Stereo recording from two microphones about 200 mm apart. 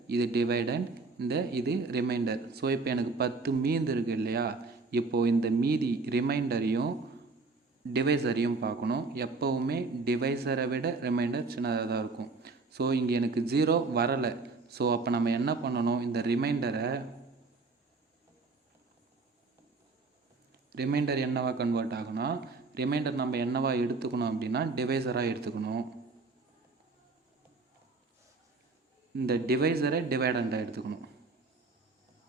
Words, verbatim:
இது டிவைடண்ட், இந்த இது ரிமைண்டர். ஸோ இப்போ எனக்கு பத்து மீந்து இருக்குது இல்லையா, இப்போது இந்த மீதி ரிமைண்டரையும் டிவைசரையும் பார்க்கணும். எப்போவுமே டிவைசரை விட ரிமைண்டர் சின்னதாக தான் இருக்கும். ஸோ இங்கே எனக்கு ஜீரோ வரலை. ஸோ அப்போ நம்ம என்ன பண்ணணும், இந்த ரிமைண்டரை ரிமைண்டர் என்னவா கன்வெர்ட் ஆகுனா, ரிமைண்டர் நம்ம என்னவா எடுத்துக்கணும் அப்படின்னா டிவைசராக எடுத்துக்கணும். இந்த டிவைசரை டிவைடண்டாக எடுத்துக்கணும்.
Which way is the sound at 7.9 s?
55° right (ahead or behind).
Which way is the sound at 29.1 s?
50° right (ahead or behind).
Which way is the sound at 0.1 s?
55° right (ahead or behind).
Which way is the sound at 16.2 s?
55° right (ahead or behind).